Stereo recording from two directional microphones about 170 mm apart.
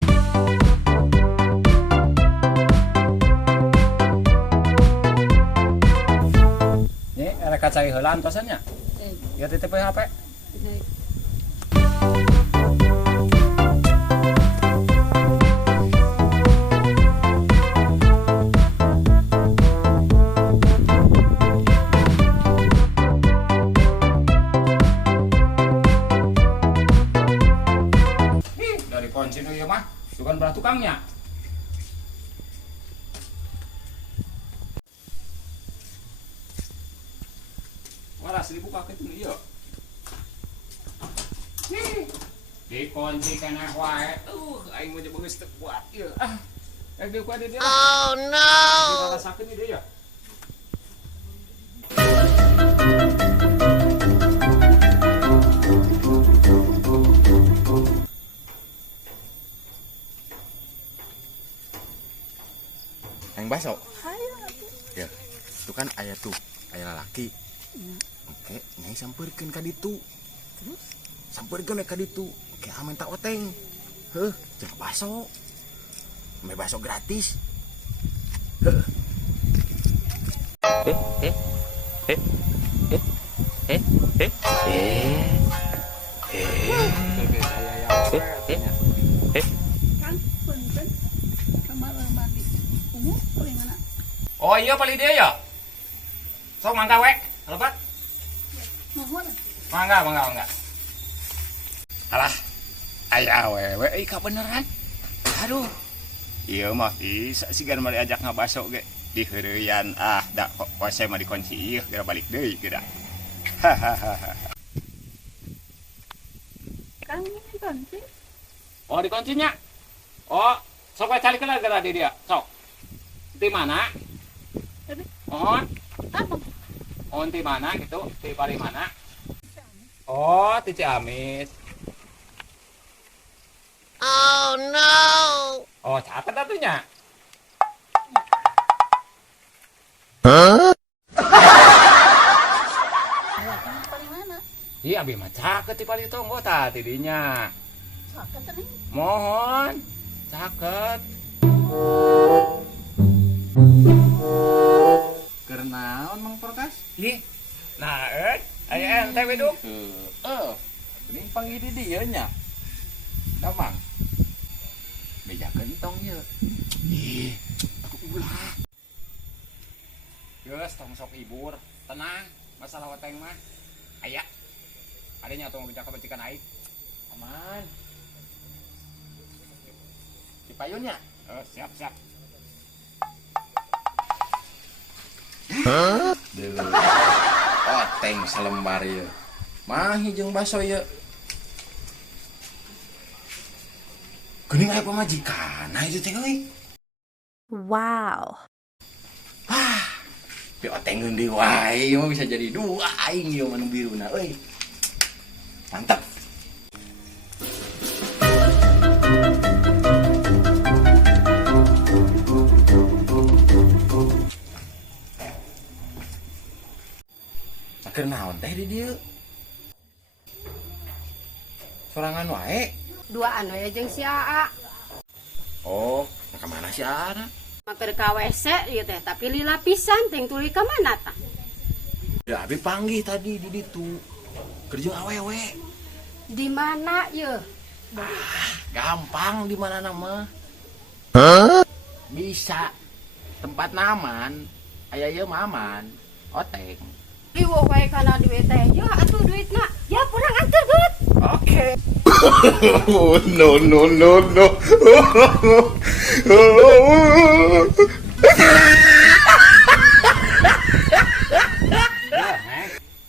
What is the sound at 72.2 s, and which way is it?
Speech, centre (ahead or behind).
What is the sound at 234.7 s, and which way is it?
Speech, centre (ahead or behind).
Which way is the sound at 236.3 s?
20° left (ahead or behind).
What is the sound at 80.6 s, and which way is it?
Speech, centre (ahead or behind).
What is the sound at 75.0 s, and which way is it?
Speech, centre (ahead or behind).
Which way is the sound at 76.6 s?
10° left (ahead or behind).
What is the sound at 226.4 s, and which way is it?
A woman's voice, centre (ahead or behind).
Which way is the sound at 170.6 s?
Centre (ahead or behind).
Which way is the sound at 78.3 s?
Centre (ahead or behind).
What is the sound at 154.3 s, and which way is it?
Music, centre (ahead or behind).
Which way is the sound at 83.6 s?
Centre (ahead or behind).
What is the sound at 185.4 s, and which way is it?
Speech, centre (ahead or behind).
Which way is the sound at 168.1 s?
Centre (ahead or behind).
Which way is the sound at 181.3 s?
Centre (ahead or behind).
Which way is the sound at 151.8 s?
Centre (ahead or behind).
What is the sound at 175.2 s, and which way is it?
Speech, centre (ahead or behind).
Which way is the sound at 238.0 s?
5° right (ahead or behind).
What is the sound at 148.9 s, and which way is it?
Speech, 10° left (ahead or behind).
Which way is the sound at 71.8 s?
10° left (ahead or behind).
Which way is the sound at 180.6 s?
10° right (ahead or behind).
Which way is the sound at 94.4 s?
Centre (ahead or behind).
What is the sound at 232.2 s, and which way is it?
Speech, centre (ahead or behind).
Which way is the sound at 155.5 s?
Centre (ahead or behind).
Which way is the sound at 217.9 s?
10° left (ahead or behind).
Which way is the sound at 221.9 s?
10° left (ahead or behind).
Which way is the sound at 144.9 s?
10° left (ahead or behind).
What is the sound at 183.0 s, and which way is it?
Wood block, centre (ahead or behind).